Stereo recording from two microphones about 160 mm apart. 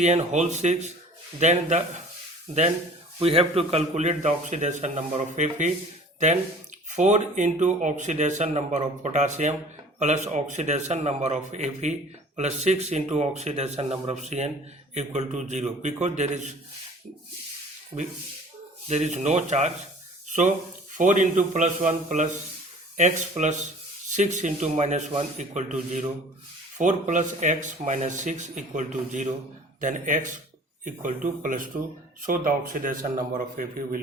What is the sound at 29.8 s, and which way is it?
A man's voice, 50° right (ahead or behind).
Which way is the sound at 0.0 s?
45° right (ahead or behind).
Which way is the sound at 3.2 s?
40° right (ahead or behind).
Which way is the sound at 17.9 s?
25° right (ahead or behind).